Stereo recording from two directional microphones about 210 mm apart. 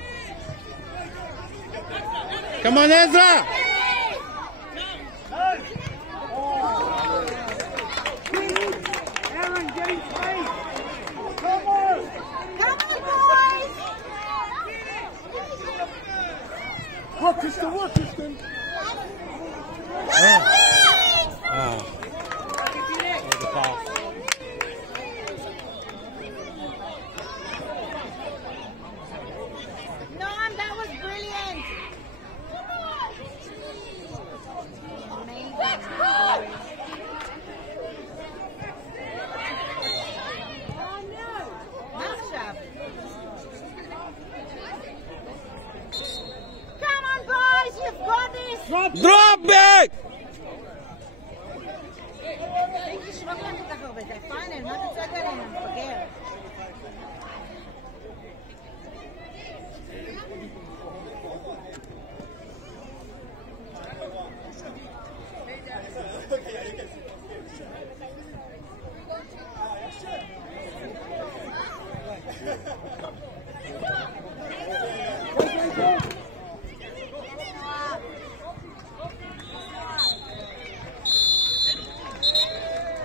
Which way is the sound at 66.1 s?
35° right (ahead or behind).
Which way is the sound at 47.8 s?
5° right (ahead or behind).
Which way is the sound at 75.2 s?
35° left (ahead or behind).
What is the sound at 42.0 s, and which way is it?
Chatter, 5° right (ahead or behind).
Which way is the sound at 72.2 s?
35° right (ahead or behind).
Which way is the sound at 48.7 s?
30° right (ahead or behind).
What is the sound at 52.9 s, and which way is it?
Chatter, centre (ahead or behind).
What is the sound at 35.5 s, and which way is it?
Music, 25° left (ahead or behind).